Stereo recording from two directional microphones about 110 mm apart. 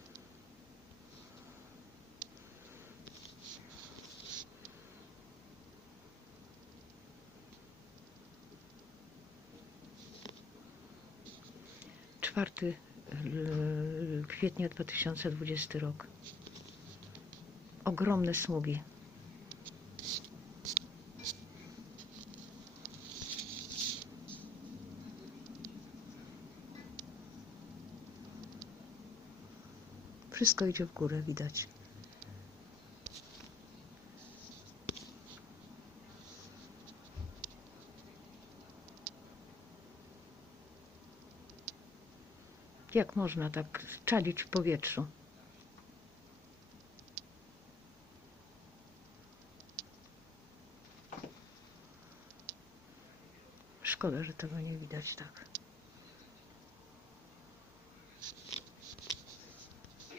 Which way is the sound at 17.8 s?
25° right (ahead or behind).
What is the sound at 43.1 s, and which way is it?
Speech, 20° right (ahead or behind).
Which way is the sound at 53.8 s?
15° right (ahead or behind).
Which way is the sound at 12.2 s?
15° right (ahead or behind).